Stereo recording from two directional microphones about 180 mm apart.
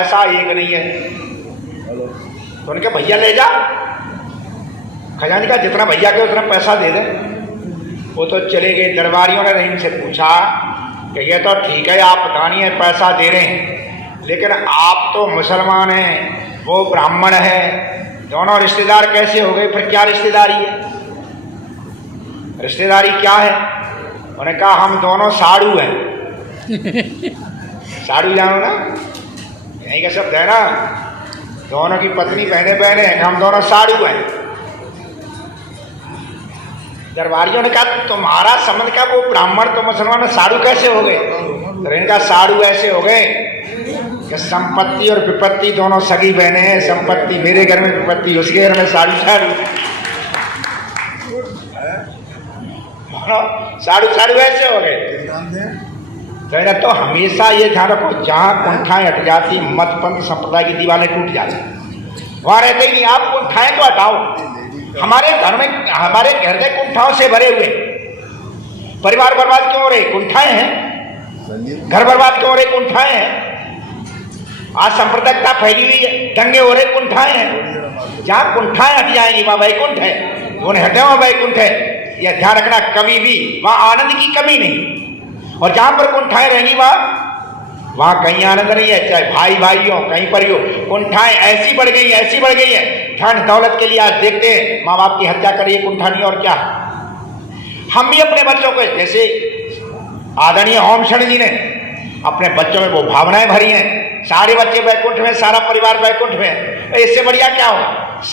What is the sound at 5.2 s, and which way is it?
A man's voice, 15° left (ahead or behind).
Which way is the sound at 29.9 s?
15° left (ahead or behind).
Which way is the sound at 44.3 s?
15° left (ahead or behind).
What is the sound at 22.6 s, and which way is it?
A man's voice, 15° left (ahead or behind).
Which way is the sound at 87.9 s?
15° left (ahead or behind).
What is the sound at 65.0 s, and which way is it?
A man's voice, 15° left (ahead or behind).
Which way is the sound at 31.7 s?
15° left (ahead or behind).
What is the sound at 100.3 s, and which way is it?
A man's voice, 15° left (ahead or behind).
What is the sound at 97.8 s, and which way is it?
A man's voice, 15° left (ahead or behind).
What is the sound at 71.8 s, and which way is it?
A man's voice, 15° left (ahead or behind).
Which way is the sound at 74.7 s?
15° left (ahead or behind).